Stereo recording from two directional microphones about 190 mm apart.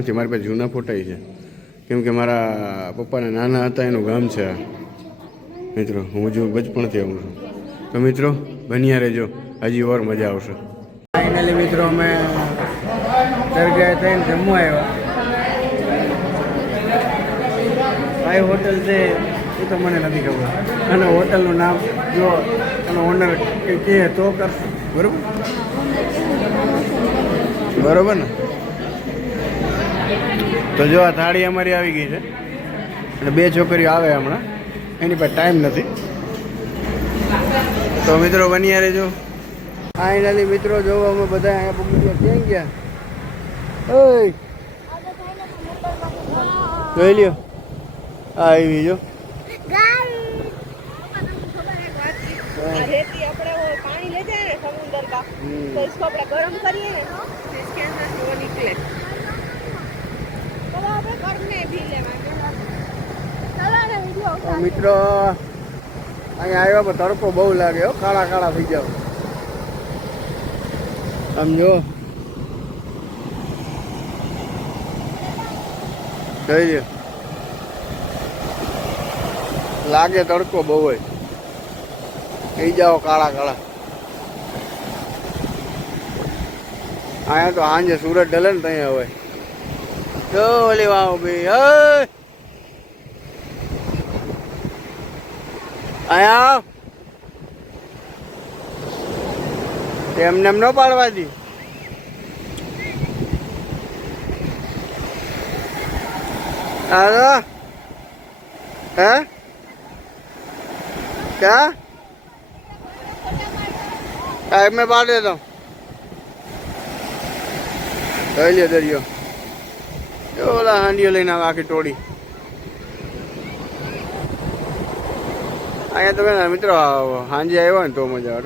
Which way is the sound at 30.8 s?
15° right (ahead or behind).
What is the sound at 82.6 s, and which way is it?
Speech, 5° right (ahead or behind).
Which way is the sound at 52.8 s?
35° right (ahead or behind).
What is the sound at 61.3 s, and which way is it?
Vehicle, 40° right (ahead or behind).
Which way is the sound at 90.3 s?
Centre (ahead or behind).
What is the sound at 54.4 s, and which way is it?
Vehicle, 35° right (ahead or behind).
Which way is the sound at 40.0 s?
10° right (ahead or behind).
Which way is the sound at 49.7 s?
55° right (ahead or behind).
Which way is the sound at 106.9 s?
10° right (ahead or behind).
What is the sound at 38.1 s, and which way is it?
Speech, 15° right (ahead or behind).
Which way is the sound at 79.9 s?
5° right (ahead or behind).